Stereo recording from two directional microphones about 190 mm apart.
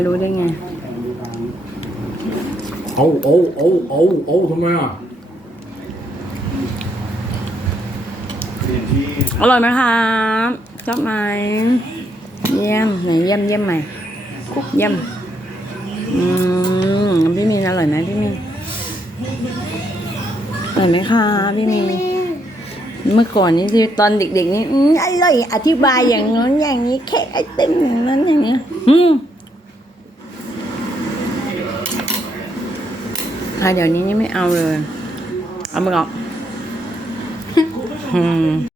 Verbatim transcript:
รู้ได้ไงเอาเอาเอาเอาเอาทำไมอ่ะอร่อยไหมครับชอบไหมเยี่ยมไหนเยี่ยมเยี่ยมใหม่เยี่ยมอืมพี่มีนอร่อยไหมพี่มีนอร่อยไหมคะพี่มีนเมื่อก่อนนี่ที่ตอนเด็กๆนี่อร่อยอธิบายอย่างนั้นอย่างนี้เค้กไอติมอย่างนั้นอย่างนี้อืมค่ะเดี๋ยวนี้นี่ไม่เอาเลยเอาไปก่อนอืม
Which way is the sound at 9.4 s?
10° left (ahead or behind).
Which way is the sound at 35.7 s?
Centre (ahead or behind).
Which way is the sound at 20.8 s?
25° left (ahead or behind).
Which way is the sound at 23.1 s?
25° left (ahead or behind).